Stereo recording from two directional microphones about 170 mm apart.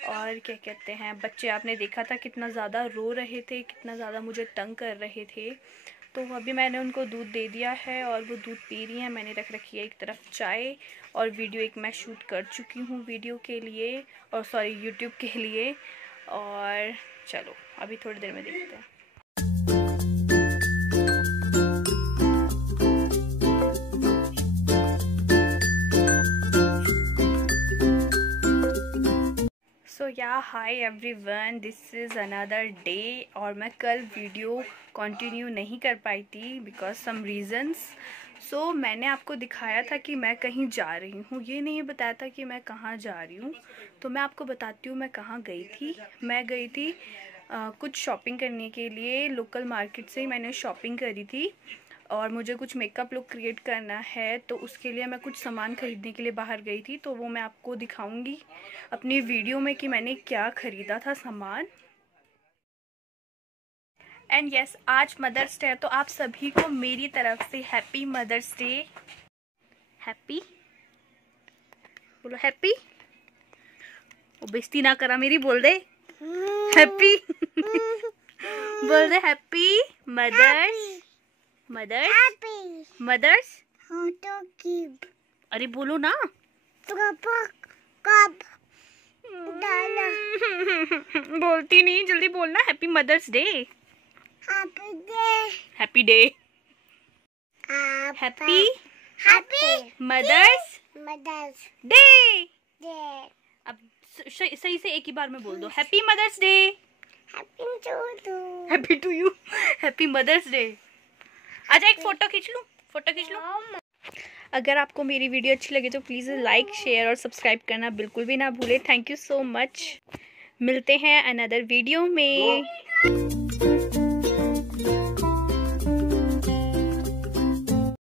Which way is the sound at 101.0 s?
5° left (ahead or behind).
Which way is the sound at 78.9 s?
5° right (ahead or behind).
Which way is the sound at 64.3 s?
10° left (ahead or behind).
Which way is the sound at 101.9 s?
5° right (ahead or behind).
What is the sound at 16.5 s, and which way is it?
Speech, 10° left (ahead or behind).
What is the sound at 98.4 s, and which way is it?
A child's voice, 10° right (ahead or behind).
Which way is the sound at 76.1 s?
20° left (ahead or behind).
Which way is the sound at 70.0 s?
5° left (ahead or behind).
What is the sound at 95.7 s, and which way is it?
A woman's voice, 5° left (ahead or behind).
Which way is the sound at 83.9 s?
15° left (ahead or behind).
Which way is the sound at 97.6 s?
5° left (ahead or behind).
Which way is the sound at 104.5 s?
Centre (ahead or behind).